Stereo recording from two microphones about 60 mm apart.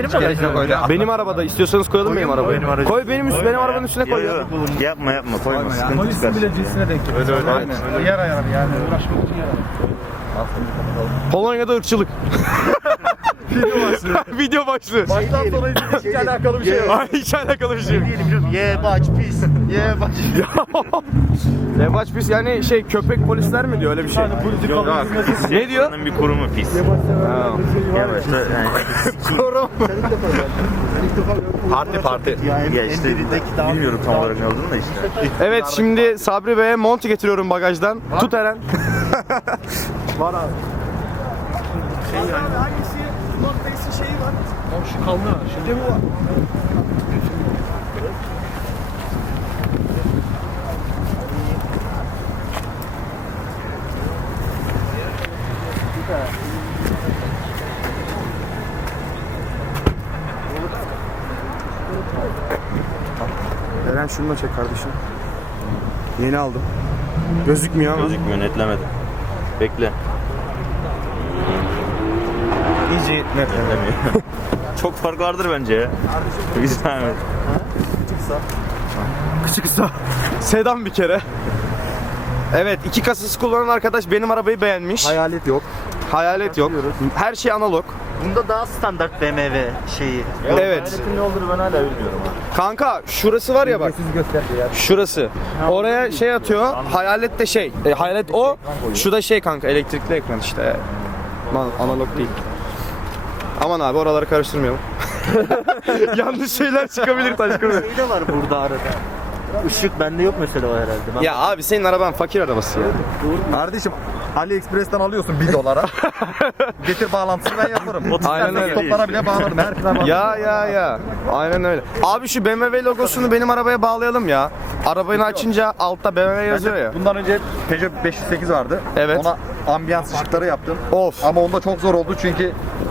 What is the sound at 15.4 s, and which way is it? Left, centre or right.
Speech, right.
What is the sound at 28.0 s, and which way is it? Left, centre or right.
Speech, left.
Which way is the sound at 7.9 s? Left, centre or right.
Centre.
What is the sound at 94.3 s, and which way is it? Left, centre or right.
Speech, left.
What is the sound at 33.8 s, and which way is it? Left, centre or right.
Speech, left.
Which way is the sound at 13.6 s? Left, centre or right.
Right.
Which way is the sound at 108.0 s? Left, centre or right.
Right.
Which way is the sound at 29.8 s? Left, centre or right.
Centre.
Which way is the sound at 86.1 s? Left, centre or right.
Centre.